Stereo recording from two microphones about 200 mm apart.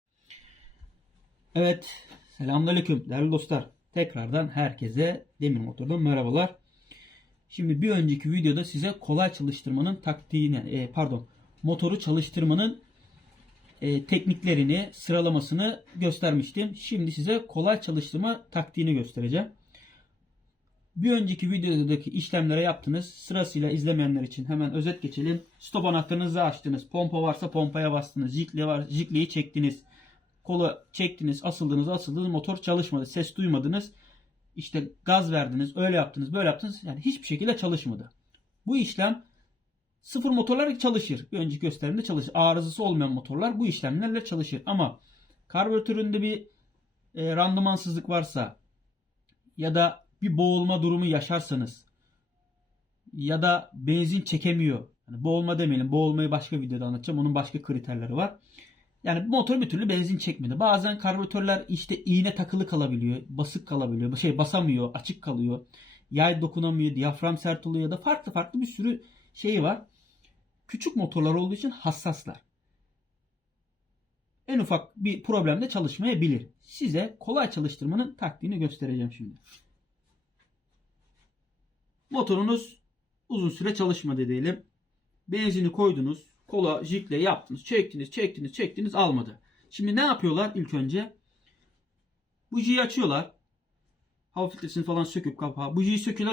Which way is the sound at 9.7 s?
20° right (ahead or behind).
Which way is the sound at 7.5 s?
20° right (ahead or behind).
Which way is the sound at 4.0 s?
20° right (ahead or behind).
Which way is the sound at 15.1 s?
20° right (ahead or behind).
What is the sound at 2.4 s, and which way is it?
Speech, 20° right (ahead or behind).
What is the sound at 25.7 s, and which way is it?
Speech, 10° right (ahead or behind).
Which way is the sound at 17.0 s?
20° right (ahead or behind).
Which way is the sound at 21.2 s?
20° right (ahead or behind).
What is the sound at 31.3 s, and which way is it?
Speech, 15° right (ahead or behind).